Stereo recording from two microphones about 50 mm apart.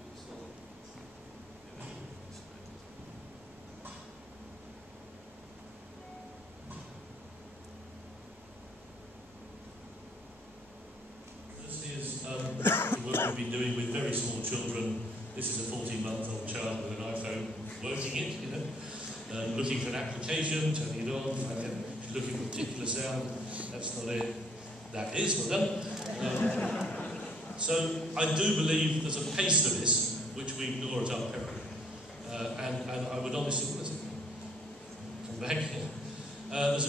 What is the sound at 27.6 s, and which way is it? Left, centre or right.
A man's voice, centre.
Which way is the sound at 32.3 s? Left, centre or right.
Centre.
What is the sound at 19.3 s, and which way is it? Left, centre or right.
A man's voice, centre.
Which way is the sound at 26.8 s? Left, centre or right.
Left.